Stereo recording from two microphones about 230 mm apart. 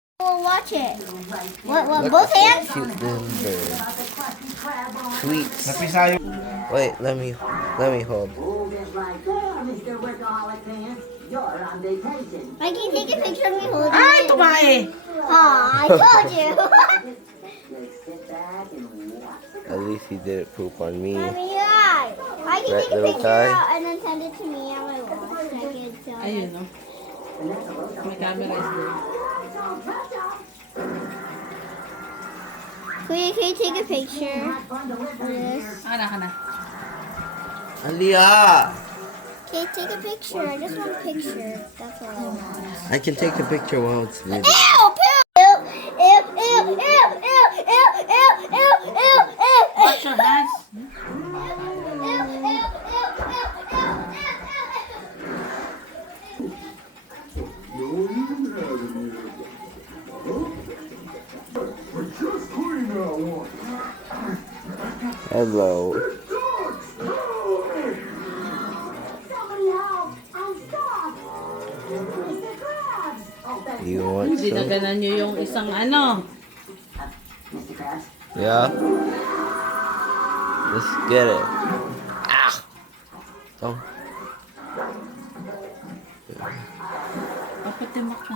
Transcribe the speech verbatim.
We'll watch it. What? What? Look both hands? Cute little bird. Sweets. Wait, let me, let me hold. Mikey, take a picture of me holding Ay, it. Tumae. Aw, I told you. At least he didn't poop on me. Mommy, yeah. Mikey, right, take a picture out and then send it to me on my watch. Ayun, no? My camera is there. Kuya, can you take a picture of this? Ana, ana. Aliyah! Okay, take a picture. I just want a picture. That's all I want. I can take a picture while it's video. Ew! Ew! Ew! Ew! Ew! Ew! Ew! Ew! Ew! Ew! Ew! Wash your hands. Hello. You want some? Dinaganan nyo yung isang ano. Yeah. Let's get it. Ah! Oh.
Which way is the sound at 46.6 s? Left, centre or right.
Left.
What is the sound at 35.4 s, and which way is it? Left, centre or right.
Speech, left.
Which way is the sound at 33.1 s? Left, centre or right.
Centre.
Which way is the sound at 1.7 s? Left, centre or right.
Left.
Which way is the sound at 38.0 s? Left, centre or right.
Left.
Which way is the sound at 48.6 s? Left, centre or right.
Centre.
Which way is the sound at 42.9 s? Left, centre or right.
Left.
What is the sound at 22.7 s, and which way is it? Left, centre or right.
A child's voice, centre.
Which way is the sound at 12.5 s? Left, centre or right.
Left.